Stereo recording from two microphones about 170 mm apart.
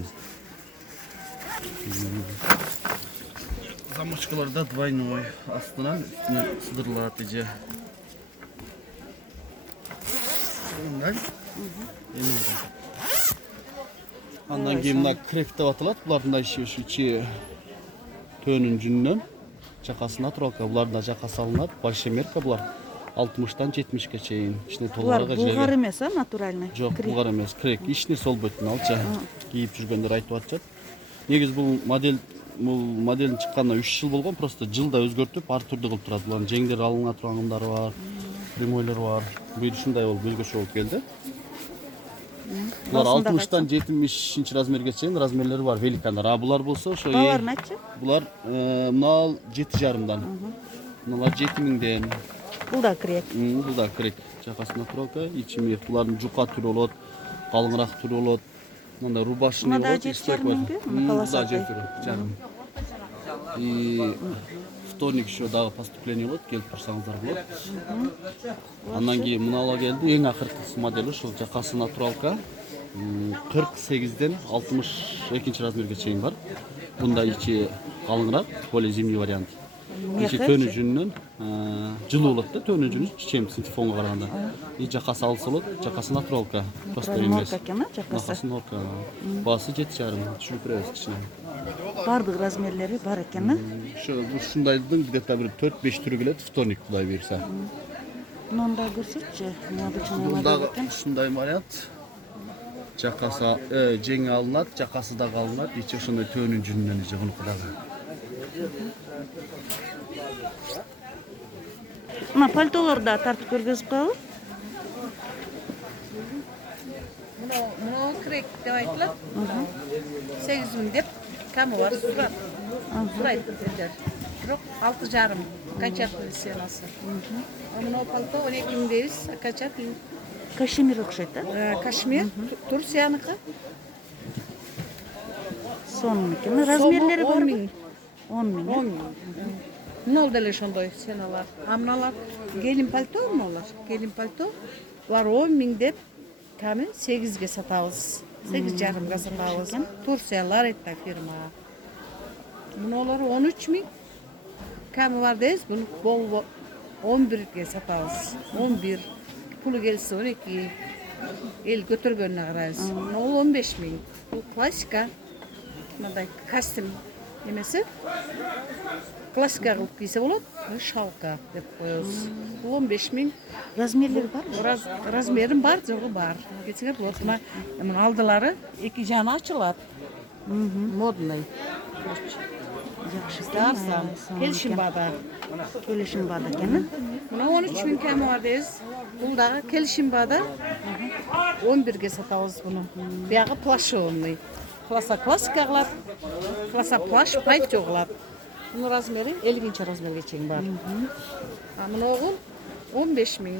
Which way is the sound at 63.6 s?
40° right (ahead or behind).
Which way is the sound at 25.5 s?
Centre (ahead or behind).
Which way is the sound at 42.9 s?
35° right (ahead or behind).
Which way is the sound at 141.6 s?
70° right (ahead or behind).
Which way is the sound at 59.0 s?
60° right (ahead or behind).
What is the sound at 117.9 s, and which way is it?
A woman's voice, 65° right (ahead or behind).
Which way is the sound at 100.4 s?
75° right (ahead or behind).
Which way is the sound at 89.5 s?
35° right (ahead or behind).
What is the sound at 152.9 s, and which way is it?
A woman's voice, 50° right (ahead or behind).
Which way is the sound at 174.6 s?
55° right (ahead or behind).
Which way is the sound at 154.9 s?
60° right (ahead or behind).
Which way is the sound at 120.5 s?
60° right (ahead or behind).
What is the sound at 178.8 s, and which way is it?
Speech, 40° right (ahead or behind).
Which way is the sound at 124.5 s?
70° right (ahead or behind).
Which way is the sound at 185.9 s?
Centre (ahead or behind).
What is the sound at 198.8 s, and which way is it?
Speech, 35° right (ahead or behind).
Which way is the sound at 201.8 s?
55° right (ahead or behind).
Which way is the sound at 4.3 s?
50° right (ahead or behind).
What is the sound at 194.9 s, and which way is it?
Speech, 35° right (ahead or behind).